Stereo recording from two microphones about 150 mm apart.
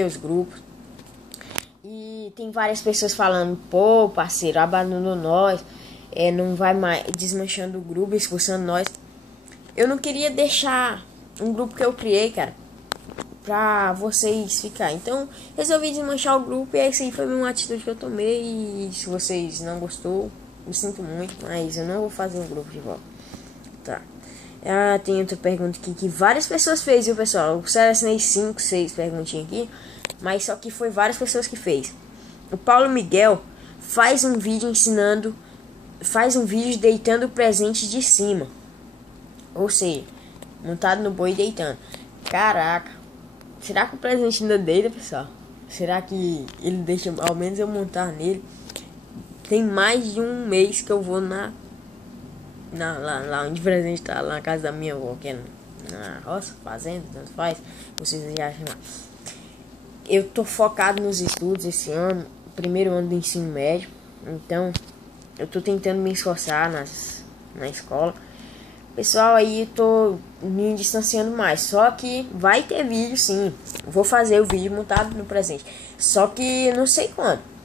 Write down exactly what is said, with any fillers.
os grupos. E tem várias pessoas falando, pô, parceiro, abandonou nós, é, não vai mais, desmanchando o grupo, expulsando nós. Eu não queria deixar um grupo que eu criei, cara, pra vocês ficar. Então, resolvi desmanchar o grupo e essa aí foi uma atitude que eu tomei. E se vocês não gostou, me sinto muito, mas eu não vou fazer um grupo de volta. Tá. Ah, tem outra pergunta aqui que várias pessoas fez, viu, pessoal? Eu selecionei cinco, seis perguntinhas aqui, mas só que foi várias pessoas que fez. O Paulo Miguel faz um vídeo ensinando, faz um vídeo deitando o presente de cima. Ou seja, montado no boi deitando. Caraca, será que o presente ainda deita, pessoal? Será que ele deixa ao menos eu montar nele? Tem mais de um mês que eu vou na... Na, lá, lá onde o presente tá, lá na casa da minha avó, que é na roça, fazenda, tanto faz, vocês já acham lá. Eu tô focado nos estudos esse ano, primeiro ano do ensino médio, então eu tô tentando me esforçar nas, na escola. Pessoal, aí eu tô me distanciando mais, só que vai ter vídeo sim, vou fazer o vídeo montado no presente, só que não sei quando.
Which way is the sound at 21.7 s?
10° left (ahead or behind).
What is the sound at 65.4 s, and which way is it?
A woman's voice, centre (ahead or behind).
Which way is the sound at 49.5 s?
10° right (ahead or behind).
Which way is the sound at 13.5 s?
15° right (ahead or behind).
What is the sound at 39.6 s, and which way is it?
A woman's voice, 5° right (ahead or behind).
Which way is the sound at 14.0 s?
5° right (ahead or behind).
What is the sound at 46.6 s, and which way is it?
Speech, 10° right (ahead or behind).